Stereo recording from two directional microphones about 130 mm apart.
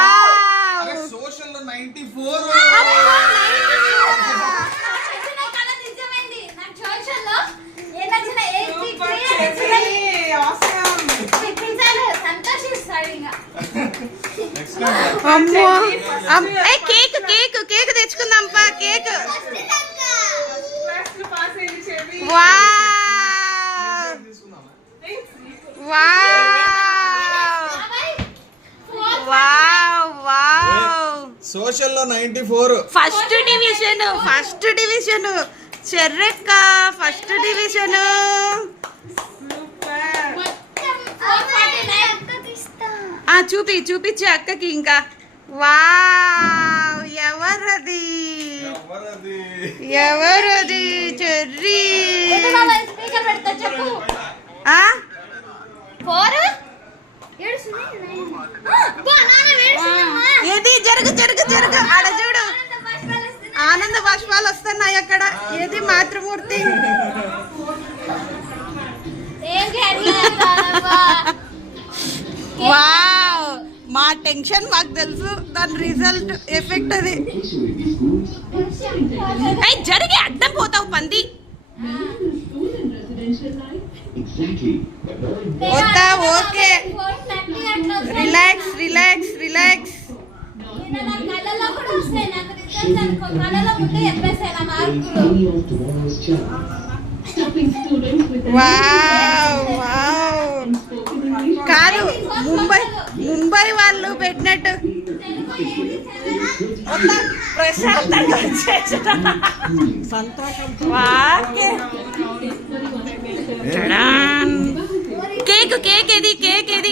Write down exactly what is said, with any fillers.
అరే సోషల్ లో ninety four కల నిజమైంది నాకు సోషల్ లో ఏ నచ్చిన ఎయిటీ త్రీ ఆసమ్ పిచ్చాలు సంతోషిస్తాడు ఇంకా నెక్స్ట్ అమ్మో ఏ కేక్ కేక్ కేక్ తెచ్చుకుందాం పా కేక్ క్లాస్ లో పాస్ అయ్యింది చెవి wow wow wow wow social లో ninety four first division first division చెర్రెక్క first division ఆ చూపి చూపించి అక్కకి ఇంకా వావ్ ఎవరది ఎవరది చెర్రీ స్పీకర్ పెడతా చెప్పు ఆ ఫోర్ ఏది జరుగు జరుగు జరుగు ఆడ చూడు ఆనంద బాష్పాలు వస్తున్నాయి అక్కడ ఏది మాతృమూర్తి వావ్ మా టెన్షన్ మాకు తెలుసు దాని రిజల్ట్ ఎఫెక్ట్ అది జరిగి అడ్డం పోతావు పంది ఓతా okay relax relax relax wow wow కాదు ముంబై ముంబై వాళ్ళు పెట్టినట్టు ప్రశాంతంగా కేక్ కేక్ ఏది కేక్ ఏది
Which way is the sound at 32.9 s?
Centre (ahead or behind).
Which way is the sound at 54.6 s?
15° right (ahead or behind).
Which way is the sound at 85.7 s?
Centre (ahead or behind).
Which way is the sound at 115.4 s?
5° right (ahead or behind).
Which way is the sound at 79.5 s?
Centre (ahead or behind).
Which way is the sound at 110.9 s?
10° right (ahead or behind).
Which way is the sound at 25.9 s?
10° left (ahead or behind).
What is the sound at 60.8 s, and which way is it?
Speech, 25° right (ahead or behind).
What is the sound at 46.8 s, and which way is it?
Baby cry, 10° right (ahead or behind).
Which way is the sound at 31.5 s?
75° right (ahead or behind).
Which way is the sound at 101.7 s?
10° right (ahead or behind).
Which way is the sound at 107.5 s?
15° right (ahead or behind).